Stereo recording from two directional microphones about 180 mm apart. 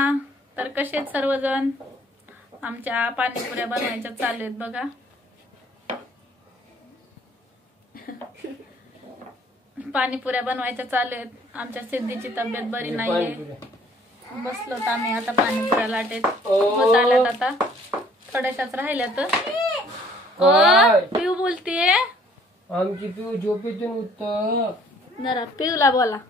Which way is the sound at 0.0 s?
10° right (ahead or behind).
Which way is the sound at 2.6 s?
10° right (ahead or behind).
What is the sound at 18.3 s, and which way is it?
Chopping, 10° right (ahead or behind).